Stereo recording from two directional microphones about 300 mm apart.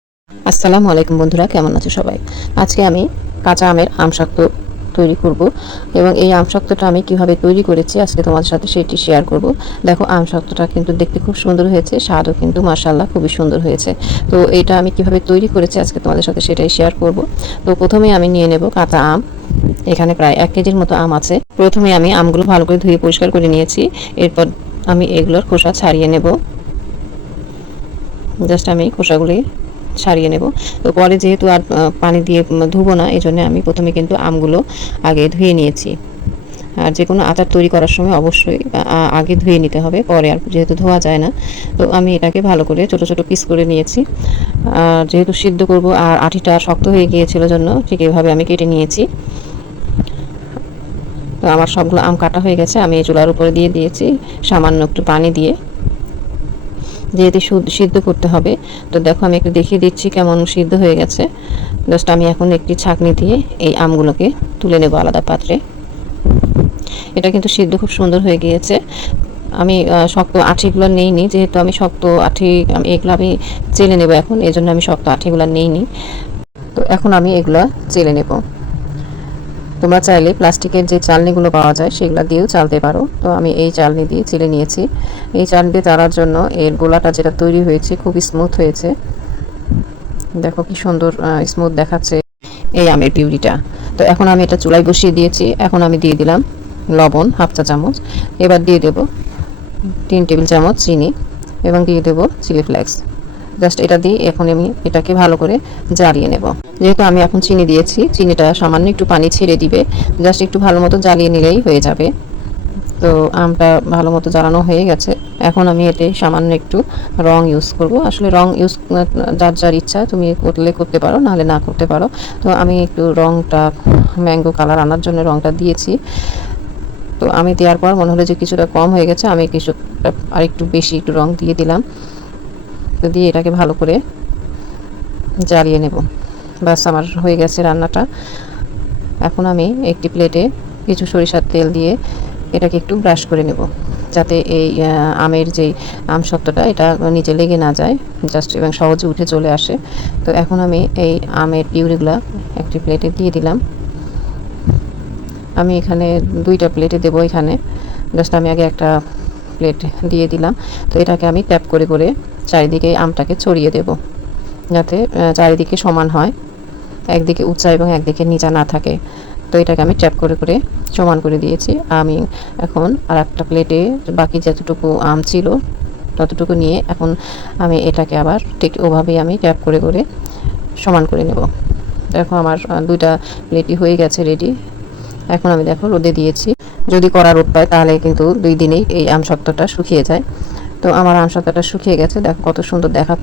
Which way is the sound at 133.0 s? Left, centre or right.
Centre.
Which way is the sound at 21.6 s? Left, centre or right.
Centre.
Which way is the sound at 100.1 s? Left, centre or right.
Centre.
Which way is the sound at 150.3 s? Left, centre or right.
Centre.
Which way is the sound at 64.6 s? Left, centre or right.
Centre.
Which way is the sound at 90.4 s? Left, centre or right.
Centre.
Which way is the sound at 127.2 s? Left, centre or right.
Centre.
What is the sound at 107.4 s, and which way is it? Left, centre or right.
A woman's voice, centre.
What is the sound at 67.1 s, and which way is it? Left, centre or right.
A woman's voice, centre.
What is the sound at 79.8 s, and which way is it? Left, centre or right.
Speech, centre.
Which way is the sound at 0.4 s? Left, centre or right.
Centre.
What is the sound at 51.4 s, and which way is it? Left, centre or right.
Speech, centre.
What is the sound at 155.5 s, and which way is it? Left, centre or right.
A woman's voice, centre.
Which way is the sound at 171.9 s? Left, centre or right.
Centre.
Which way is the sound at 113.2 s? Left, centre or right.
Centre.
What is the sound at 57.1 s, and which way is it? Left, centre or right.
Speech, centre.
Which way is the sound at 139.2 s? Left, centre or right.
Centre.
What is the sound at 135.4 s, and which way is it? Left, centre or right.
A woman's voice, centre.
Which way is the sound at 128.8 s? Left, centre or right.
Centre.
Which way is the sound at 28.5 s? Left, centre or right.
Centre.